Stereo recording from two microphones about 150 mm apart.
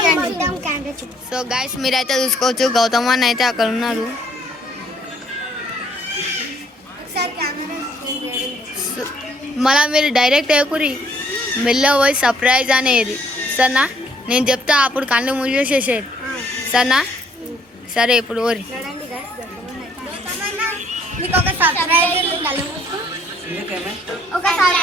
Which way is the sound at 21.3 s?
15° right (ahead or behind).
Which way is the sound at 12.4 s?
10° right (ahead or behind).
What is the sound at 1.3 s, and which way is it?
Speech, 5° right (ahead or behind).